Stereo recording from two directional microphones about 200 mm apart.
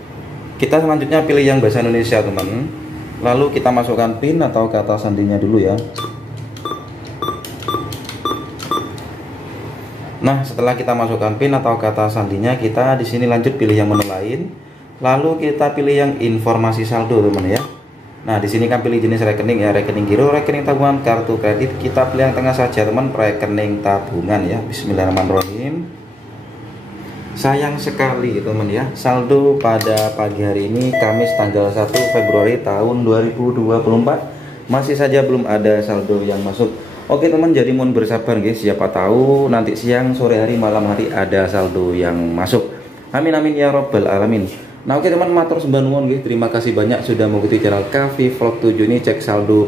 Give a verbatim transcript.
Kita selanjutnya pilih yang bahasa Indonesia teman. Lalu kita masukkan pin atau kata sandinya dulu ya. Nah, setelah kita masukkan pin atau kata sandinya, kita di sini lanjut pilih yang menu lain. Lalu kita pilih yang informasi saldo teman ya. Nah, di sini kan pilih jenis rekening ya, rekening giro, rekening tabungan, kartu kredit. Kita pilih yang tengah saja teman, rekening tabungan ya. Bismillahirrahmanirrahim. Sayang sekali teman ya, saldo pada pagi hari ini Kamis tanggal satu Februari tahun dua ribu dua puluh empat masih saja belum ada saldo yang masuk. Oke teman, jadi mohon bersabar guys, siapa tahu nanti siang, sore hari, malam hari ada saldo yang masuk. Amin amin ya robbal alamin. Nah oke teman, matur sembah nuwun nggih, terima kasih banyak sudah mengikuti channel Kavi Vlog tujuh ini cek saldo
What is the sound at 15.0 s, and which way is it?
Speech, centre (ahead or behind).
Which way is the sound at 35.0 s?
Centre (ahead or behind).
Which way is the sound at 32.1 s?
5° right (ahead or behind).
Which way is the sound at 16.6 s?
Centre (ahead or behind).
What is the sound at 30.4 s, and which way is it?
Speech, 15° right (ahead or behind).